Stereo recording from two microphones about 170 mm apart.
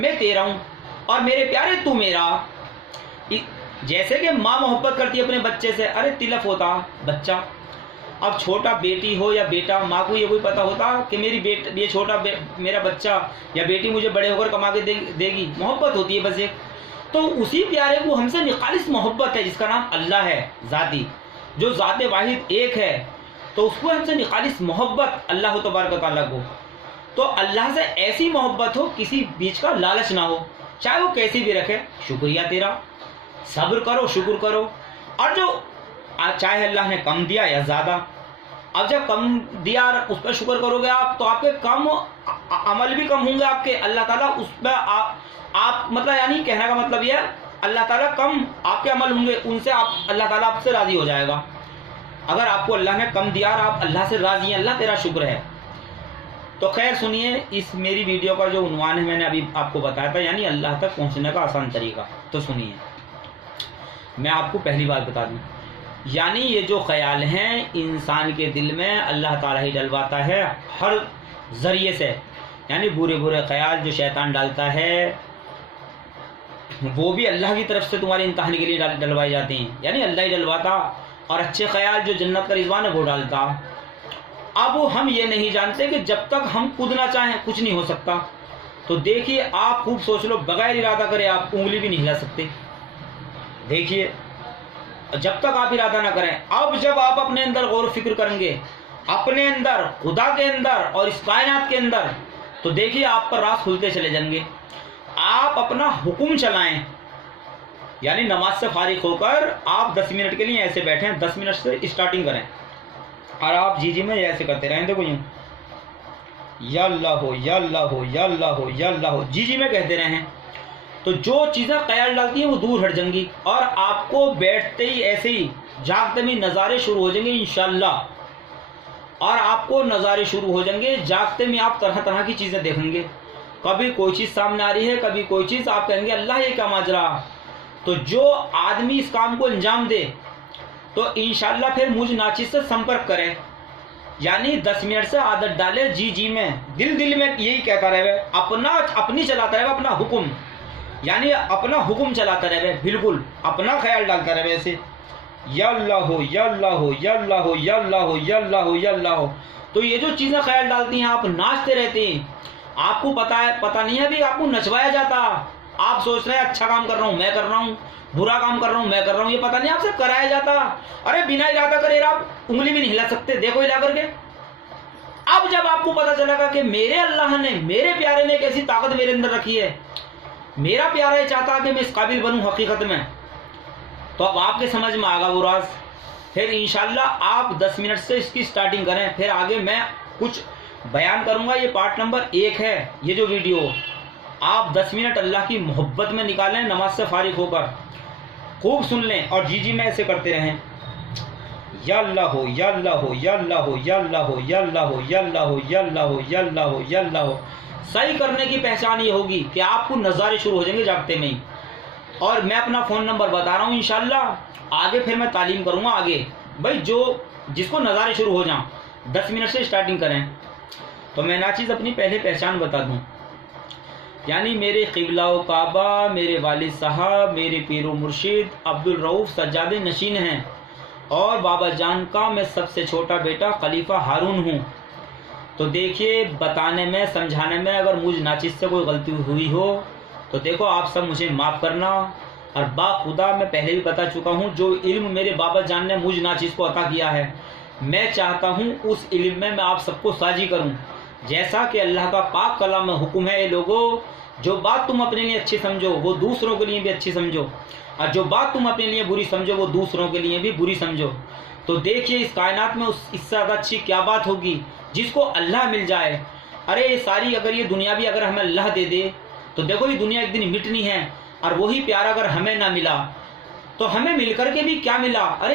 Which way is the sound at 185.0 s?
30° left (ahead or behind).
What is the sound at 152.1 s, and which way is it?
Speech, 30° left (ahead or behind).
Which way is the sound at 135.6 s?
35° left (ahead or behind).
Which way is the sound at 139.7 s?
10° left (ahead or behind).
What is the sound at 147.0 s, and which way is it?
Speech, 10° left (ahead or behind).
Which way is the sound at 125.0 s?
10° left (ahead or behind).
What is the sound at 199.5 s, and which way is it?
Speech, 25° left (ahead or behind).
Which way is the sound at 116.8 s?
25° left (ahead or behind).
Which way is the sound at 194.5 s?
10° left (ahead or behind).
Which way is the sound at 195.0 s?
30° left (ahead or behind).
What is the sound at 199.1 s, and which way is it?
A man's voice, 10° left (ahead or behind).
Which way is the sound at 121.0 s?
30° left (ahead or behind).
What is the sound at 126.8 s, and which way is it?
Speech, 10° left (ahead or behind).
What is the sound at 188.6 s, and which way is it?
A man's voice, 10° left (ahead or behind).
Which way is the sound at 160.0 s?
30° left (ahead or behind).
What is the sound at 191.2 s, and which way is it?
Speech, 30° left (ahead or behind).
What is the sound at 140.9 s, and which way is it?
Speech, 30° left (ahead or behind).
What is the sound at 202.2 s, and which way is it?
A man's voice, 10° left (ahead or behind).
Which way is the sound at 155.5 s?
25° left (ahead or behind).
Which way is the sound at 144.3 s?
30° left (ahead or behind).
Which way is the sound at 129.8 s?
35° left (ahead or behind).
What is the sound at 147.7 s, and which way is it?
Speech, 20° left (ahead or behind).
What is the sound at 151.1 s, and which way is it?
Speech, 10° left (ahead or behind).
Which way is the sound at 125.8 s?
30° left (ahead or behind).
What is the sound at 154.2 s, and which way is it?
Speech, 20° left (ahead or behind).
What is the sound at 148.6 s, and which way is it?
Speech, 10° left (ahead or behind).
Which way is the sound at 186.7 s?
30° left (ahead or behind).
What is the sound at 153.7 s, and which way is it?
Speech, 10° left (ahead or behind).